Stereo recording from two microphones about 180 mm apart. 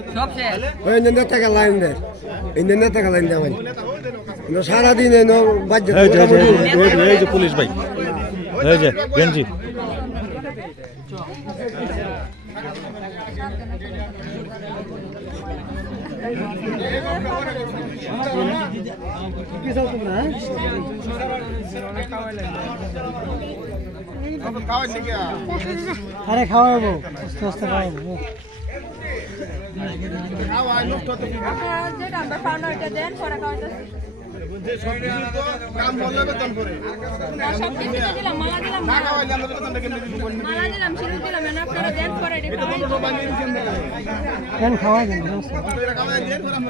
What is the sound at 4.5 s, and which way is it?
A man's voice, 70° left (ahead or behind).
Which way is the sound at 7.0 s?
25° left (ahead or behind).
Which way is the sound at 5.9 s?
30° left (ahead or behind).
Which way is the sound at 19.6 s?
55° right (ahead or behind).